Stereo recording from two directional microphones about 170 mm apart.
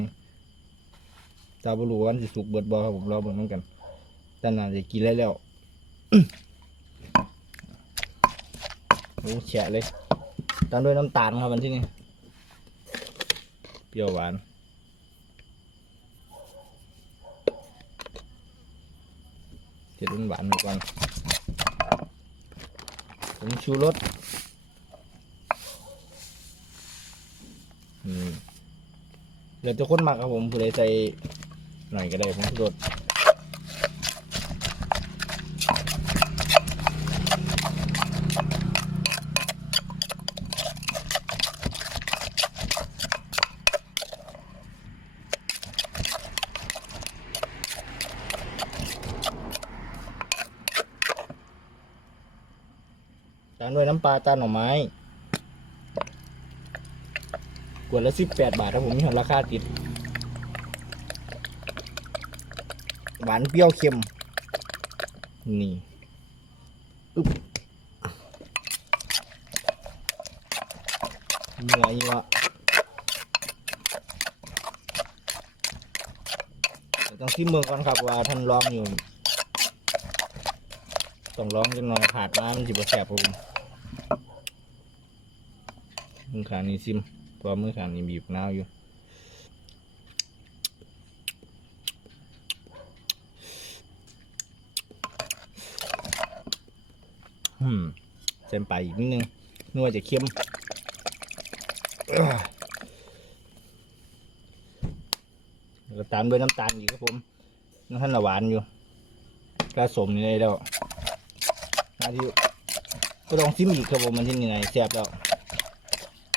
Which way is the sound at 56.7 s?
10° right (ahead or behind).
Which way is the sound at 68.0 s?
25° right (ahead or behind).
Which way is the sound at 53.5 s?
40° right (ahead or behind).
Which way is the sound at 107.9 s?
35° right (ahead or behind).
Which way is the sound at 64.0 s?
10° right (ahead or behind).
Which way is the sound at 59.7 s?
10° right (ahead or behind).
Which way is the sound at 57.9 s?
40° right (ahead or behind).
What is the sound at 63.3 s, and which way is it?
Speech, 45° right (ahead or behind).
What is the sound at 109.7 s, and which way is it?
Speech, 35° right (ahead or behind).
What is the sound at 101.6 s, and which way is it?
Pour, 10° right (ahead or behind).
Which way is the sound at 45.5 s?
Centre (ahead or behind).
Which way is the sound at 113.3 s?
40° right (ahead or behind).